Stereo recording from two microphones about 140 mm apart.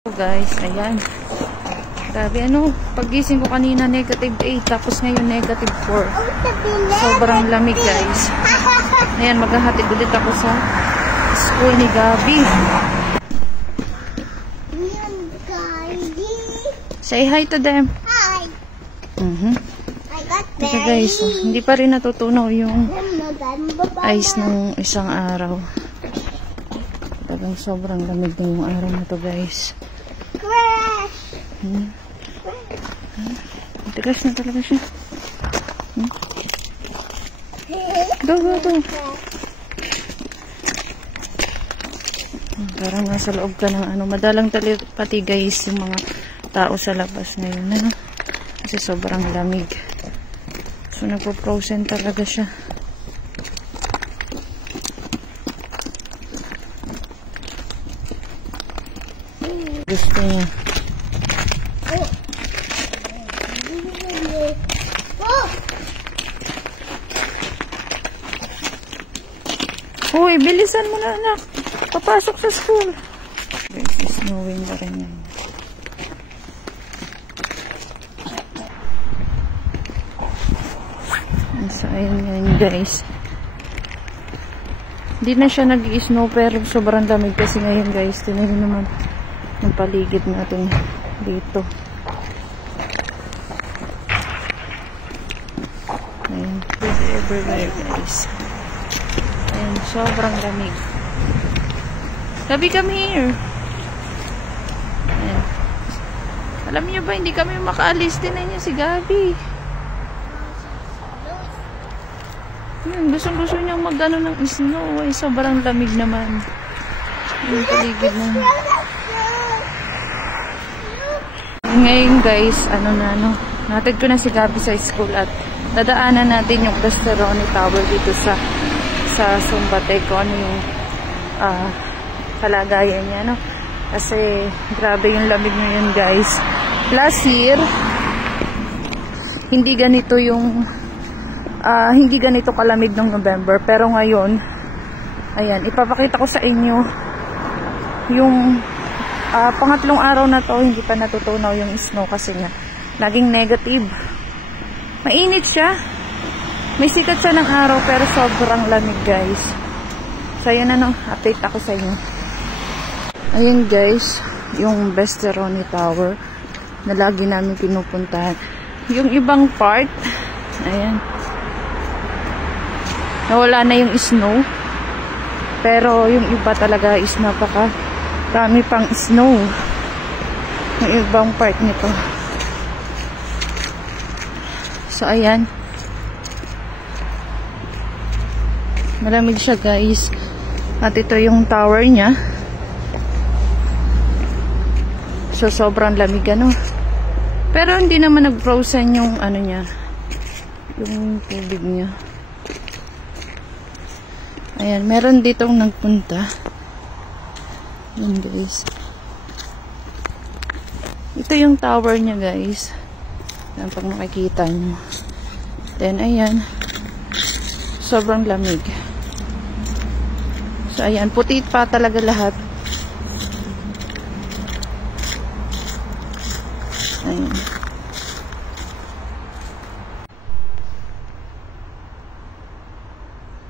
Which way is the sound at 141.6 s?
15° right (ahead or behind).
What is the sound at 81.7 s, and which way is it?
Speech, 15° right (ahead or behind).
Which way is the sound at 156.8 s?
15° right (ahead or behind).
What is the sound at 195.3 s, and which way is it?
Speech, 20° right (ahead or behind).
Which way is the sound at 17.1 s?
15° right (ahead or behind).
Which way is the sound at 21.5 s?
15° right (ahead or behind).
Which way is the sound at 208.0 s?
30° right (ahead or behind).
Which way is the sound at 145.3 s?
20° right (ahead or behind).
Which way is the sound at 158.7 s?
15° right (ahead or behind).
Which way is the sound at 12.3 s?
15° right (ahead or behind).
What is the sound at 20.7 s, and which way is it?
Child singing, 10° right (ahead or behind).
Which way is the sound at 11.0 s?
15° right (ahead or behind).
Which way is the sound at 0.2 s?
5° right (ahead or behind).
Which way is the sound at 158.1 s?
10° left (ahead or behind).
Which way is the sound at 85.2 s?
Centre (ahead or behind).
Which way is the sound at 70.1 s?
15° right (ahead or behind).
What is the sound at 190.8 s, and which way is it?
Speech, 15° right (ahead or behind).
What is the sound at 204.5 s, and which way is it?
Speech, 30° right (ahead or behind).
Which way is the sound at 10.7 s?
Centre (ahead or behind).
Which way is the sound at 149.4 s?
20° right (ahead or behind).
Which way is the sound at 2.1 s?
5° right (ahead or behind).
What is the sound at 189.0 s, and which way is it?
Speech, 35° right (ahead or behind).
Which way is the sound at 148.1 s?
15° right (ahead or behind).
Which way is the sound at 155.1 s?
15° right (ahead or behind).